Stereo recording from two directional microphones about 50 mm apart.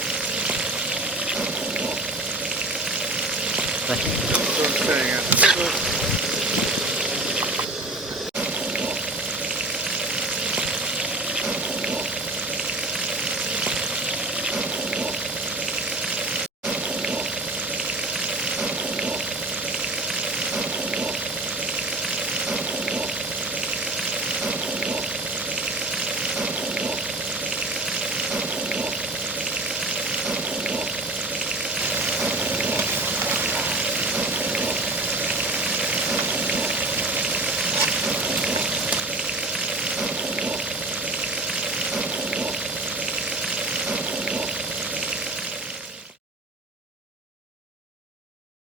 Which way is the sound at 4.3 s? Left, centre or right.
Right.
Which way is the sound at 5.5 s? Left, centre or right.
Centre.